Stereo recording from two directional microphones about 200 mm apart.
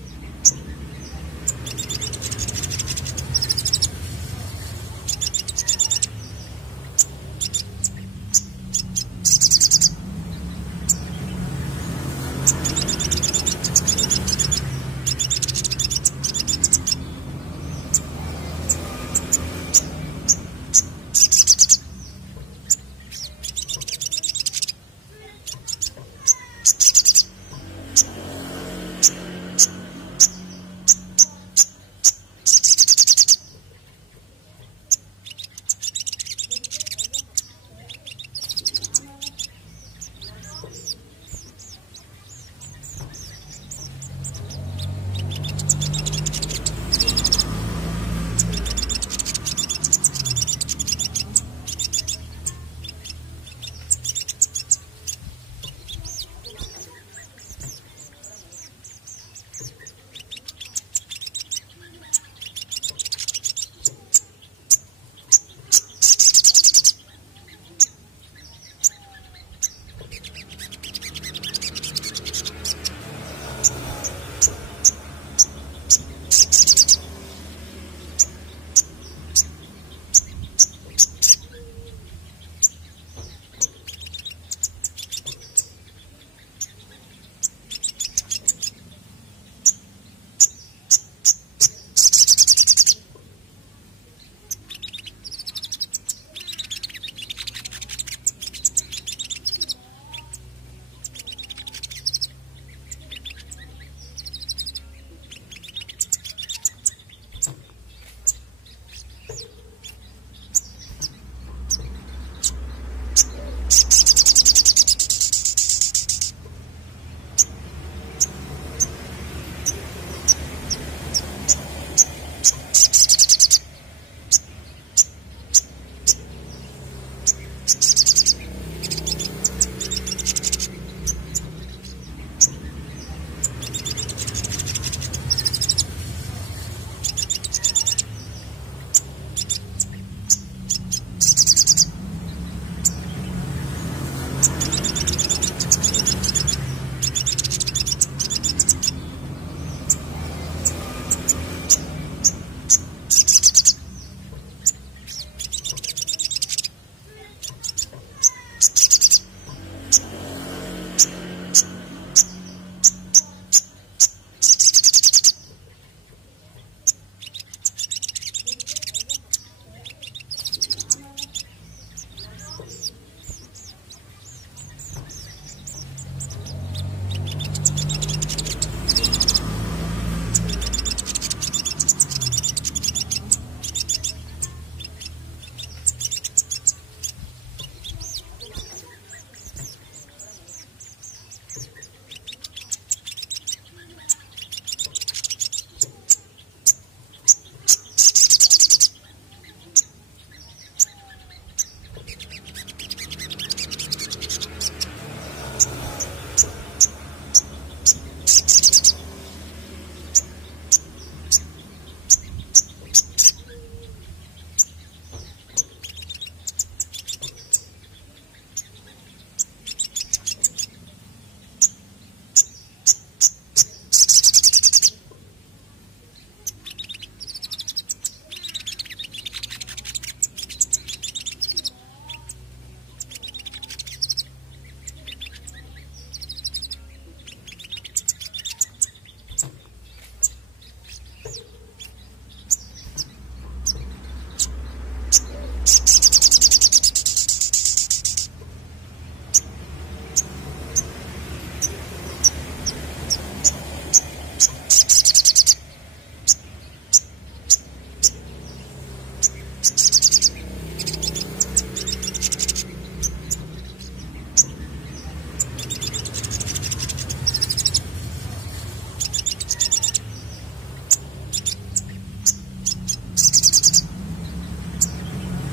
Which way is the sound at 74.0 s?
20° right (ahead or behind).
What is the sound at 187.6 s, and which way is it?
Chicken, 30° right (ahead or behind).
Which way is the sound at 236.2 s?
10° right (ahead or behind).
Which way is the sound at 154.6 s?
20° right (ahead or behind).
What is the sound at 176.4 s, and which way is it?
Bird, 30° right (ahead or behind).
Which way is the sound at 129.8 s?
40° right (ahead or behind).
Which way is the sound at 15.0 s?
30° right (ahead or behind).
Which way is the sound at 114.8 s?
25° right (ahead or behind).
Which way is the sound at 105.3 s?
Centre (ahead or behind).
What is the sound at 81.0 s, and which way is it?
Bird, 10° left (ahead or behind).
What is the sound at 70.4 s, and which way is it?
Bird, 40° right (ahead or behind).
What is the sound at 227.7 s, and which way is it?
Chirp, 5° right (ahead or behind).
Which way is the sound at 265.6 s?
5° right (ahead or behind).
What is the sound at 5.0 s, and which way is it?
Music, 35° right (ahead or behind).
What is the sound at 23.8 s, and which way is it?
Music, 35° right (ahead or behind).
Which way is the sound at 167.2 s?
30° right (ahead or behind).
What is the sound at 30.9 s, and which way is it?
Cricket, 30° right (ahead or behind).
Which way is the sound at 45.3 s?
25° right (ahead or behind).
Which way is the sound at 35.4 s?
30° right (ahead or behind).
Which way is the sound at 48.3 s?
40° right (ahead or behind).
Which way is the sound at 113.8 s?
35° right (ahead or behind).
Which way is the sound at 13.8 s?
25° right (ahead or behind).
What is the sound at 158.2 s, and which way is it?
Bird, 5° right (ahead or behind).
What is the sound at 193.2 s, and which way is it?
Chirp, 15° right (ahead or behind).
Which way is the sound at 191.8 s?
Centre (ahead or behind).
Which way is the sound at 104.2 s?
5° right (ahead or behind).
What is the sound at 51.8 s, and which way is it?
Bird, 35° right (ahead or behind).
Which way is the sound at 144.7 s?
35° right (ahead or behind).